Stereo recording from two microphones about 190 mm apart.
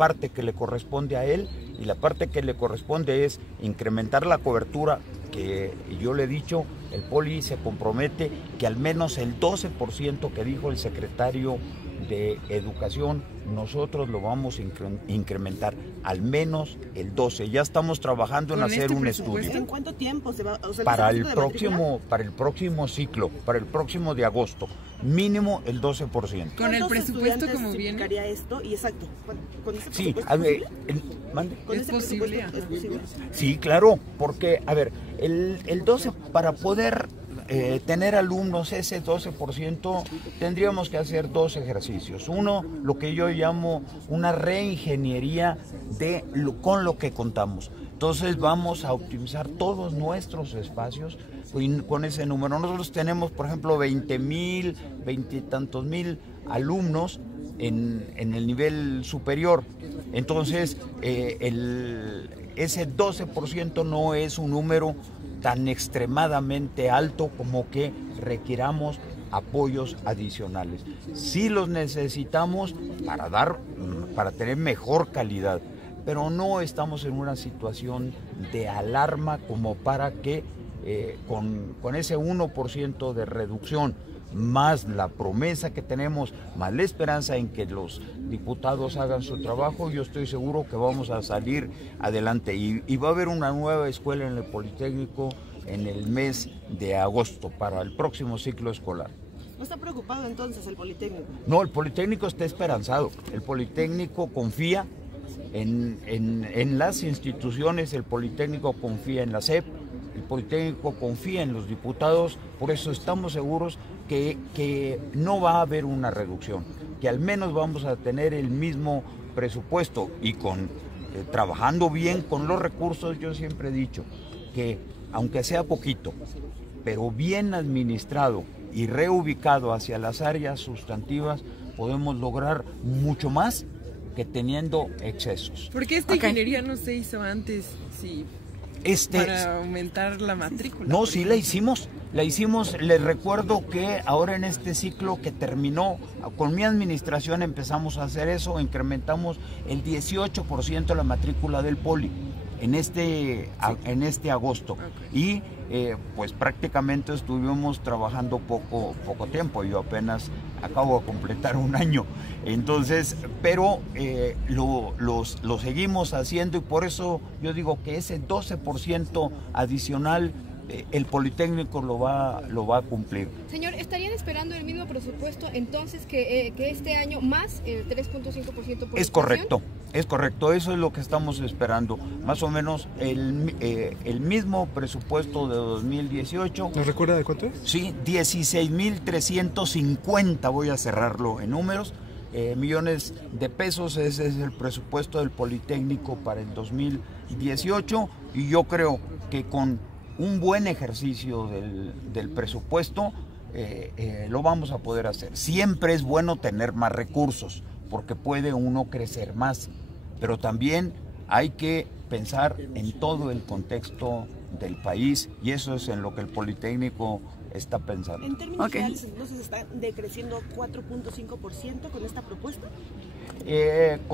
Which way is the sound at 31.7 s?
50° right (ahead or behind).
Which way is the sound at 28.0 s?
35° right (ahead or behind).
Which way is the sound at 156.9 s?
5° left (ahead or behind).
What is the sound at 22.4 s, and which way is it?
Speech, 5° right (ahead or behind).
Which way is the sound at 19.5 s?
35° right (ahead or behind).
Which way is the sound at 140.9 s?
Centre (ahead or behind).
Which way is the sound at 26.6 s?
55° right (ahead or behind).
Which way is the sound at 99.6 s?
30° right (ahead or behind).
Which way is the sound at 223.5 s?
5° left (ahead or behind).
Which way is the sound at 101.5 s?
5° right (ahead or behind).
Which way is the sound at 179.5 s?
Centre (ahead or behind).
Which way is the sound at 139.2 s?
60° right (ahead or behind).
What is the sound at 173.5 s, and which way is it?
Speech, 55° right (ahead or behind).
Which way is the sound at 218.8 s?
35° right (ahead or behind).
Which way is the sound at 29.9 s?
5° right (ahead or behind).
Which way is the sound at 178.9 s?
Centre (ahead or behind).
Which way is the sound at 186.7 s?
45° left (ahead or behind).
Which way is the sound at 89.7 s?
Centre (ahead or behind).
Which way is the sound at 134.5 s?
Centre (ahead or behind).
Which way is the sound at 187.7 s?
Centre (ahead or behind).